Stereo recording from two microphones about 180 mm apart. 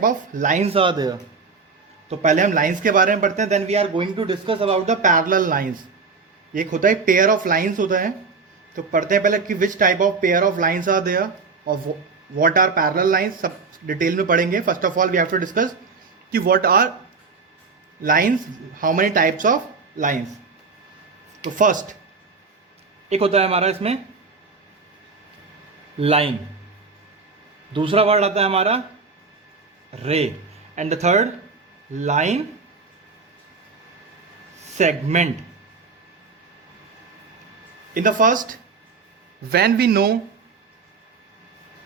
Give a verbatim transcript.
of lines are there? तो पहले हम लाइंस के बारे में पढ़ते हैं, then we are going to discuss about the parallel lines. एक होता है पेयर ऑफ लाइंस होता है, तो पढ़ते हैं पहले कि which type of pair of lines are there और व्हाट आर पैरेलल लाइंस, सब डिटेल में पढ़ेंगे. First of all we have to discuss कि what are lines, how many types of lines. तो फर्स्ट एक होता है हमारा इसमें लाइन, दूसरा वर्ड आता है हमारा रे, and the third line segment. In the first, when we know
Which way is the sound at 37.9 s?
45° right (ahead or behind).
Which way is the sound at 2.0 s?
45° right (ahead or behind).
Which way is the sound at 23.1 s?
35° right (ahead or behind).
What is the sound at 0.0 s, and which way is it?
Speech, 45° right (ahead or behind).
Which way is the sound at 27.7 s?
30° right (ahead or behind).